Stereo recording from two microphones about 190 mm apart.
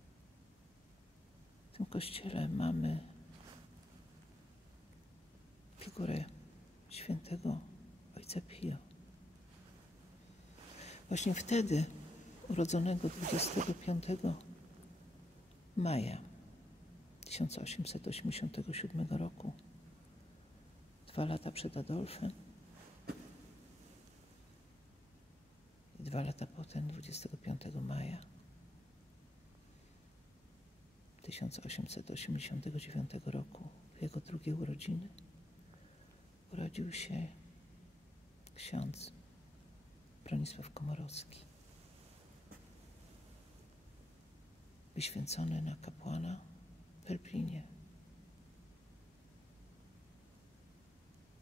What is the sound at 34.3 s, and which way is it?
Speech, 35° left (ahead or behind).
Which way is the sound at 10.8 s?
35° left (ahead or behind).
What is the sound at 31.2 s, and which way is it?
Speech, 35° left (ahead or behind).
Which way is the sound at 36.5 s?
35° left (ahead or behind).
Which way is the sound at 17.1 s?
35° left (ahead or behind).